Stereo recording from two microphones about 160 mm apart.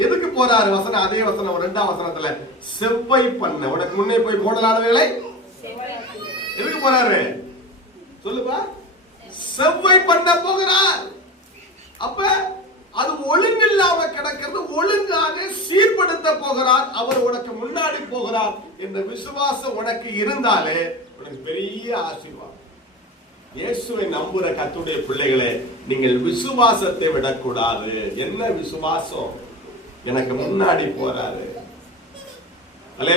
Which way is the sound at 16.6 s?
30° left (ahead or behind).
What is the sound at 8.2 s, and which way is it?
A man's voice, 30° left (ahead or behind).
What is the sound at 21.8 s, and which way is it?
A man's voice, 30° left (ahead or behind).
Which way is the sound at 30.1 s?
30° left (ahead or behind).